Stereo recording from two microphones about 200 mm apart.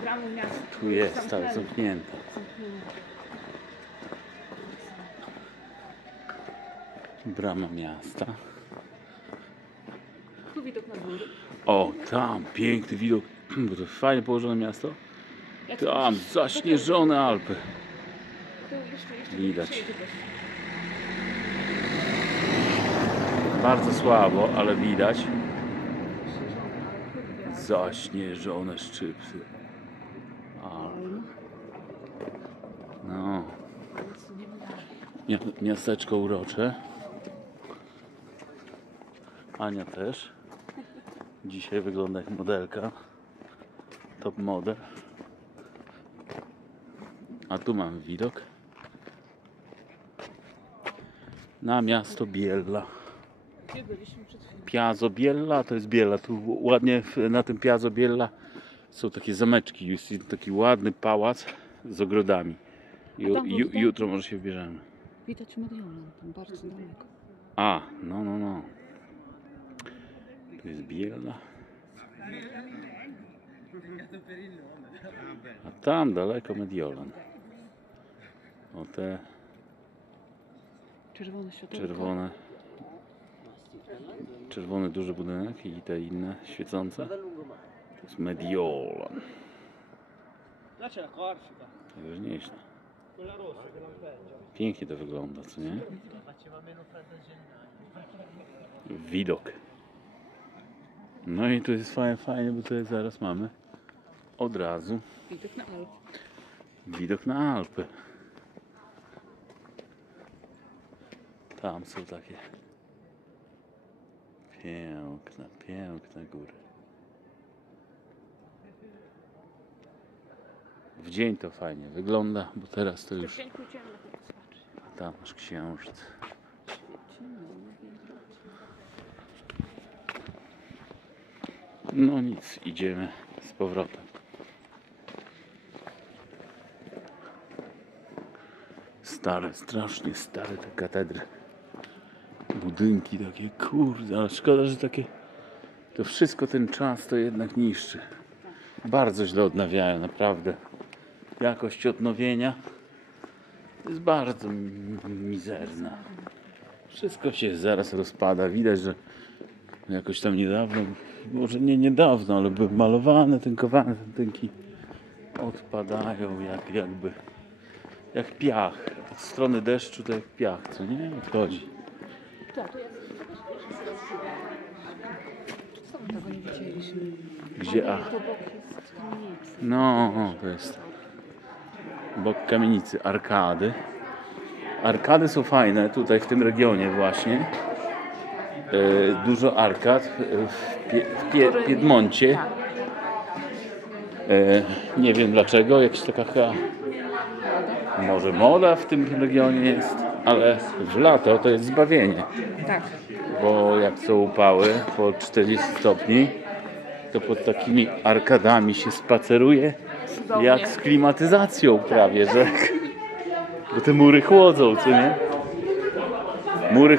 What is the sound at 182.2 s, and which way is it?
A man's voice, 30° right (ahead or behind).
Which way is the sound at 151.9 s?
5° right (ahead or behind).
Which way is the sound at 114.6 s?
Centre (ahead or behind).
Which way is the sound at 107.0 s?
5° right (ahead or behind).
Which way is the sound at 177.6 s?
Centre (ahead or behind).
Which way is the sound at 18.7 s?
55° left (ahead or behind).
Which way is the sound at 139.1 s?
5° right (ahead or behind).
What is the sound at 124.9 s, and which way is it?
Speech, 5° right (ahead or behind).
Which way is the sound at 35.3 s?
30° right (ahead or behind).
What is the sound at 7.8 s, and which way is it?
Speech, 30° right (ahead or behind).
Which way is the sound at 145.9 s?
20° right (ahead or behind).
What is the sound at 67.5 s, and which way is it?
Speech, 5° right (ahead or behind).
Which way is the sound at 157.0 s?
30° right (ahead or behind).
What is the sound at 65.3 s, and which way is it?
Speech, 40° left (ahead or behind).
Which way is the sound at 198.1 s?
15° right (ahead or behind).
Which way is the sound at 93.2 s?
35° right (ahead or behind).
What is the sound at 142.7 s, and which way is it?
Speech, 20° right (ahead or behind).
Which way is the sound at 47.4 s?
20° right (ahead or behind).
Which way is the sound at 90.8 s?
30° right (ahead or behind).